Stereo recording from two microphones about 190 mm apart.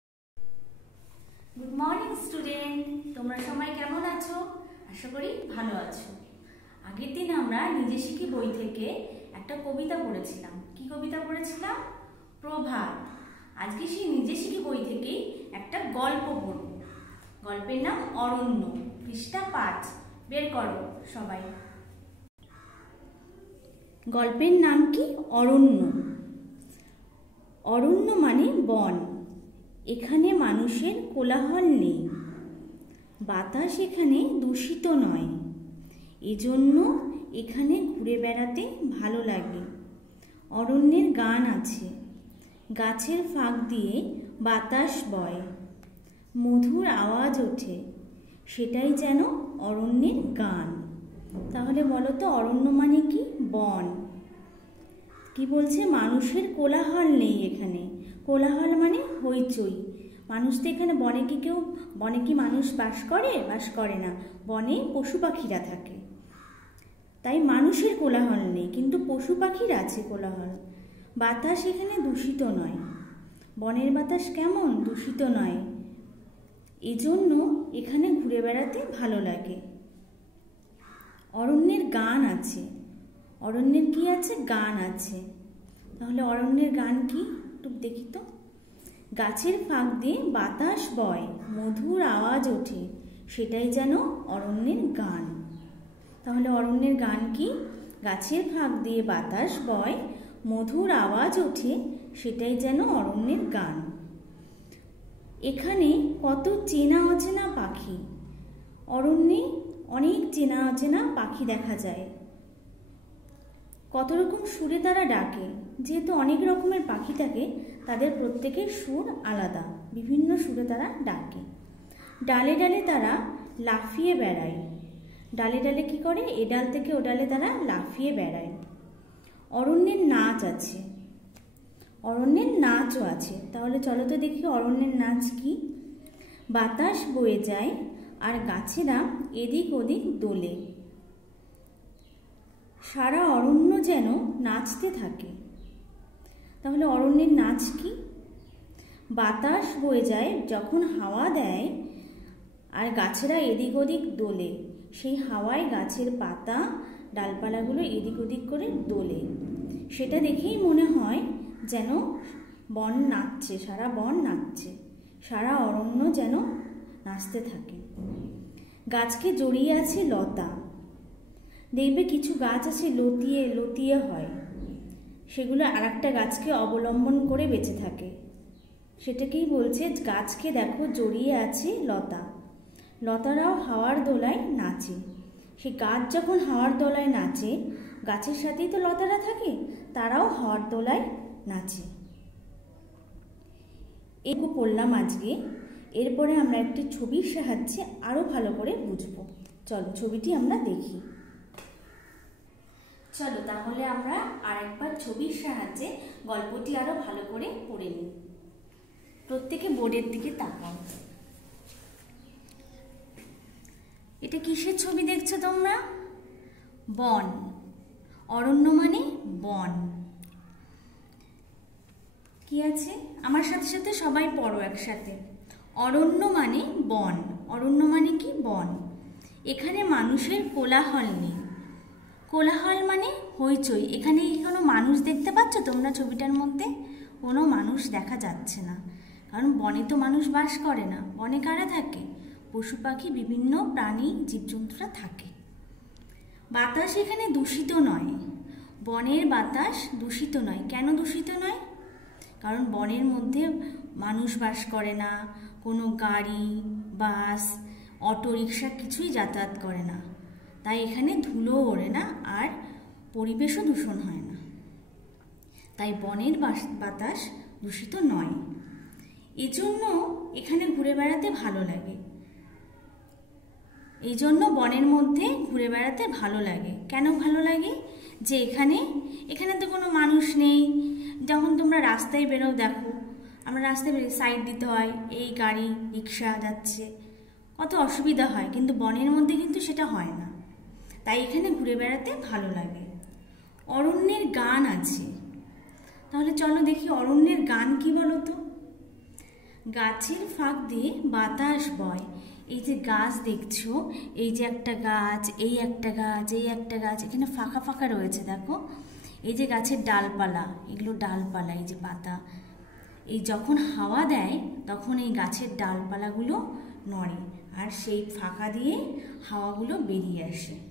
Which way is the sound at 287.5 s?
60° left (ahead or behind).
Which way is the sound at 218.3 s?
60° left (ahead or behind).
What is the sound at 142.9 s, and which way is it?
A woman's voice, 30° left (ahead or behind).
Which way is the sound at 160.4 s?
30° left (ahead or behind).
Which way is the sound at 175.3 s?
30° left (ahead or behind).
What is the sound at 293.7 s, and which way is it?
A woman's voice, 60° left (ahead or behind).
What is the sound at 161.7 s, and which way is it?
A woman's voice, 30° left (ahead or behind).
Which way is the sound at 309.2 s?
65° left (ahead or behind).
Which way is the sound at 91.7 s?
35° left (ahead or behind).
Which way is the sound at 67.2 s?
35° left (ahead or behind).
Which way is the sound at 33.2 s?
35° left (ahead or behind).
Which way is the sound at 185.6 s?
30° left (ahead or behind).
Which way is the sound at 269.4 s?
65° left (ahead or behind).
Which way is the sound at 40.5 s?
35° left (ahead or behind).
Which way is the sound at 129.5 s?
30° left (ahead or behind).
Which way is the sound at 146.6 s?
30° left (ahead or behind).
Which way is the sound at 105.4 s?
35° left (ahead or behind).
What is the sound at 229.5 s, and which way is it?
A woman's voice, 60° left (ahead or behind).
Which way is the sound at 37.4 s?
40° left (ahead or behind).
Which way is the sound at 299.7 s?
65° left (ahead or behind).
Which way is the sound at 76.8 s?
35° left (ahead or behind).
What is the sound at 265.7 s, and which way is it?
A woman's voice, 65° left (ahead or behind).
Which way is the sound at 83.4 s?
35° left (ahead or behind).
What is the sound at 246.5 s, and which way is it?
A woman's voice, 65° left (ahead or behind).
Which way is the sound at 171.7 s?
30° left (ahead or behind).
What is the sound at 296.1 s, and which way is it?
A woman's voice, 60° left (ahead or behind).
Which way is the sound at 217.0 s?
60° left (ahead or behind).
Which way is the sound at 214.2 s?
65° left (ahead or behind).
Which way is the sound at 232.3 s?
65° left (ahead or behind).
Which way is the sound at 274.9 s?
65° left (ahead or behind).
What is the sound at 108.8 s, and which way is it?
A woman's voice, 35° left (ahead or behind).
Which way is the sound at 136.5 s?
30° left (ahead or behind).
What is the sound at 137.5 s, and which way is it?
A woman's voice, 30° left (ahead or behind).